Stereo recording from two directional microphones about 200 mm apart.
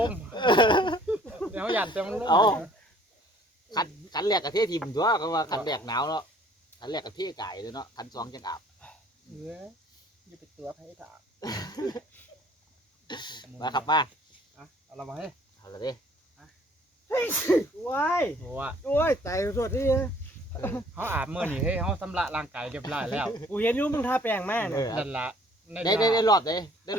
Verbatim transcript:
เดี๋ยวหยัดจะมันเอาขันขันแรกกับเททิมตัวก็ว่าขันแรกหนาวเนาะขันแรกกับเทไก่เลยเนาะขันสองจังอาบเอออย่าไปตัวให้ถามมาขับมาเอาละมาให้เอาละดิว้ายโอ้ยใจสดที่เขาอาบเมื่อนี่ให้เขาทำละร่างกายเรียบร้อยแล้วกูเห็นอยู่มึงทาแป้งแม่เนี่ยนั่นละได้ได้ได้หลอดเลยได้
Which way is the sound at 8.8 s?
5° left (ahead or behind).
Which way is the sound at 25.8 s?
20° left (ahead or behind).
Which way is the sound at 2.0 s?
5° right (ahead or behind).